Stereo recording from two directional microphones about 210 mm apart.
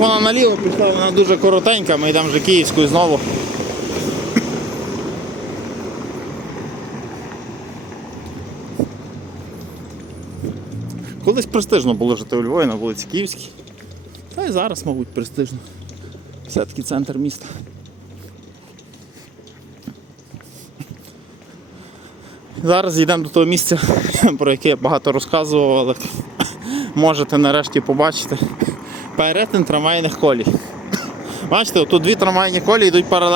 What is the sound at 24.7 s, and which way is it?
Speech, 20° right (ahead or behind).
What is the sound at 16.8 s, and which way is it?
Speech, 25° right (ahead or behind).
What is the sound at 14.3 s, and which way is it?
Speech, 45° right (ahead or behind).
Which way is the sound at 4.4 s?
15° right (ahead or behind).